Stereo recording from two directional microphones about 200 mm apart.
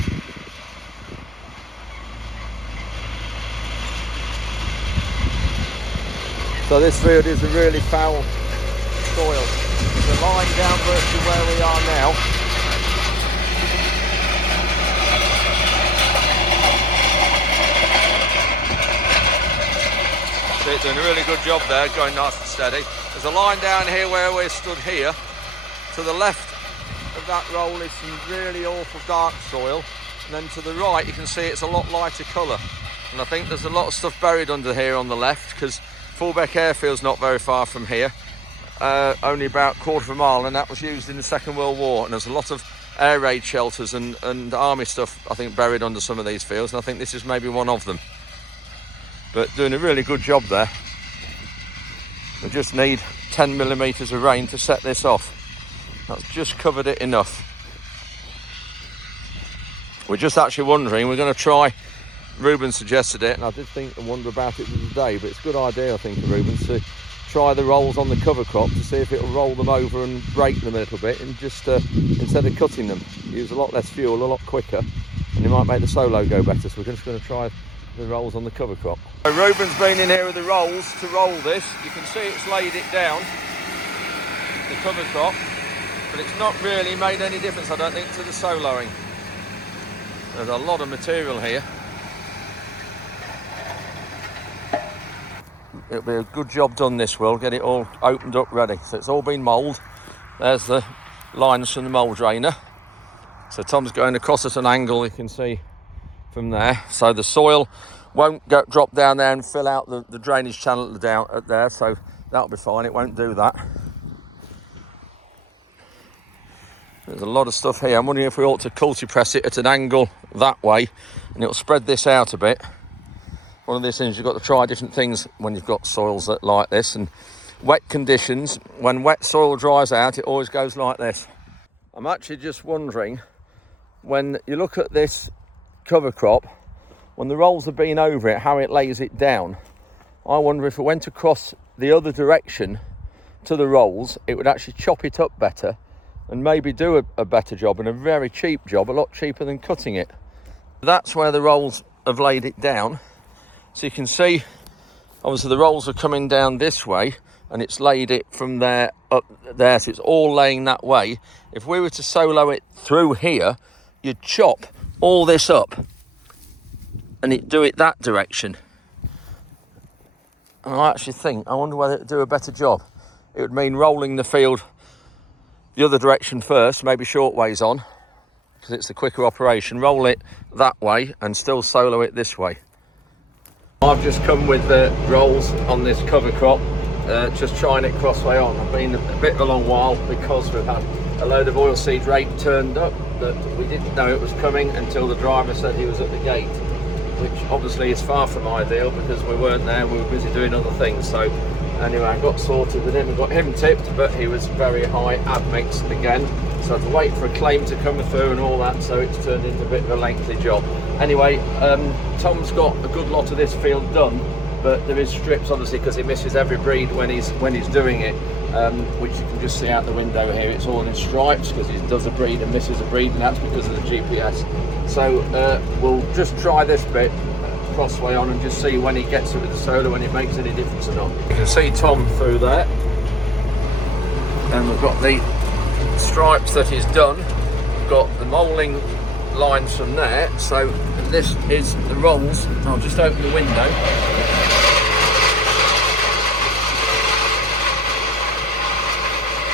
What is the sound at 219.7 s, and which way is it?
Speech, 30° right (ahead or behind).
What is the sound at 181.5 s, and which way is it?
Speech, 10° left (ahead or behind).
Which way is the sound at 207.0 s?
Centre (ahead or behind).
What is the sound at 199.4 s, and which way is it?
Speech, centre (ahead or behind).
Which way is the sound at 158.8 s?
10° left (ahead or behind).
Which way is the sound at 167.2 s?
5° left (ahead or behind).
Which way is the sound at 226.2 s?
10° right (ahead or behind).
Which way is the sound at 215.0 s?
10° left (ahead or behind).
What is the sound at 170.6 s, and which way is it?
Speech, centre (ahead or behind).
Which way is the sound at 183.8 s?
5° right (ahead or behind).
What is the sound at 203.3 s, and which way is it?
Speech, 5° right (ahead or behind).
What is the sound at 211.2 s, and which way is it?
Speech, 5° left (ahead or behind).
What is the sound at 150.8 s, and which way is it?
Speech, 10° left (ahead or behind).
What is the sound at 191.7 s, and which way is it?
Speech, centre (ahead or behind).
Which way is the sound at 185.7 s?
Centre (ahead or behind).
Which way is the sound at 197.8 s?
Centre (ahead or behind).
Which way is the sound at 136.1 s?
10° right (ahead or behind).